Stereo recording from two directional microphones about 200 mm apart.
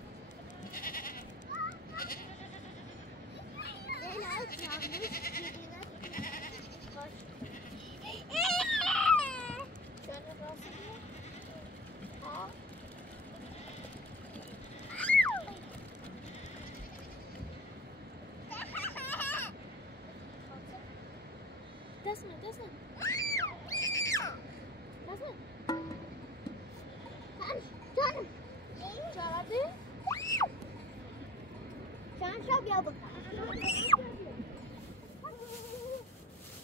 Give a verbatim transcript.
Das nicht, das nicht. Das nicht. Canım. Hadi. Sen şap yap bakalım.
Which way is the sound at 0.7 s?
45° left (ahead or behind).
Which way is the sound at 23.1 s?
15° left (ahead or behind).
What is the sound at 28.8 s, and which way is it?
Neigh, 20° left (ahead or behind).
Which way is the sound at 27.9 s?
25° left (ahead or behind).